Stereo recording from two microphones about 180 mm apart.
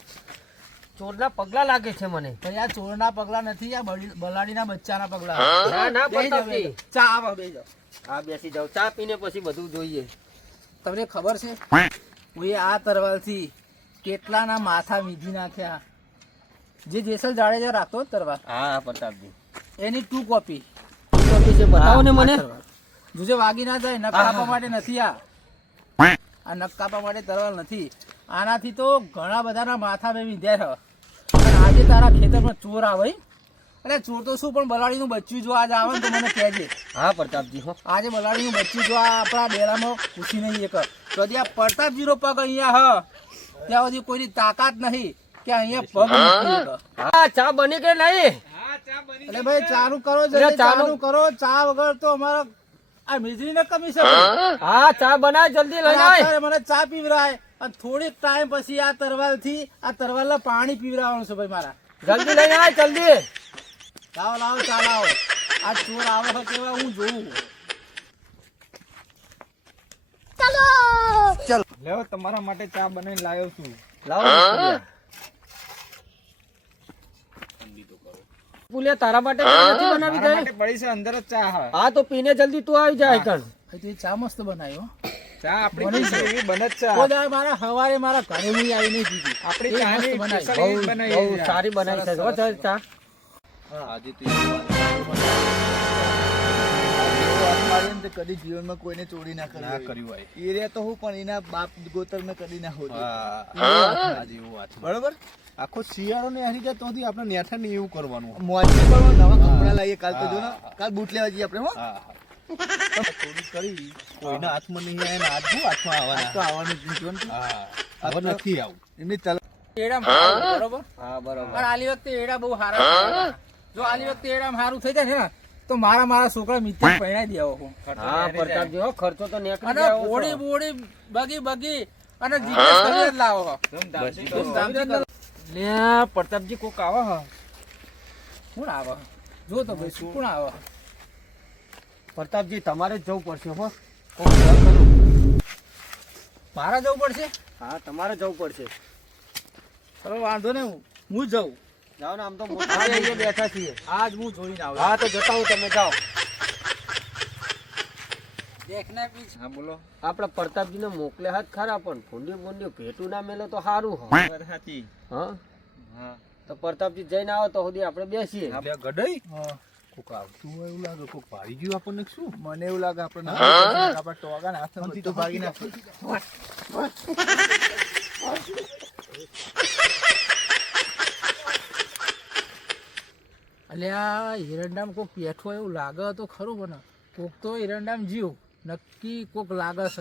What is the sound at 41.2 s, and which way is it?
A man's voice, 20° left (ahead or behind).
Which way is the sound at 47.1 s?
5° right (ahead or behind).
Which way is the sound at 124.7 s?
35° left (ahead or behind).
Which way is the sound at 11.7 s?
Centre (ahead or behind).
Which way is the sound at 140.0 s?
45° left (ahead or behind).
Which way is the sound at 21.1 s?
Centre (ahead or behind).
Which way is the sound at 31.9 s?
10° left (ahead or behind).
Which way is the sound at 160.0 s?
5° right (ahead or behind).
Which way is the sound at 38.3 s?
Centre (ahead or behind).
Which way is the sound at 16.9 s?
10° left (ahead or behind).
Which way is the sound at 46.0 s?
Centre (ahead or behind).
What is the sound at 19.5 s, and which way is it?
Speech, 15° left (ahead or behind).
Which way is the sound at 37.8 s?
20° left (ahead or behind).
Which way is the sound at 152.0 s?
10° right (ahead or behind).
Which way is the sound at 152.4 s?
Centre (ahead or behind).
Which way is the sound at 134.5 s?
5° left (ahead or behind).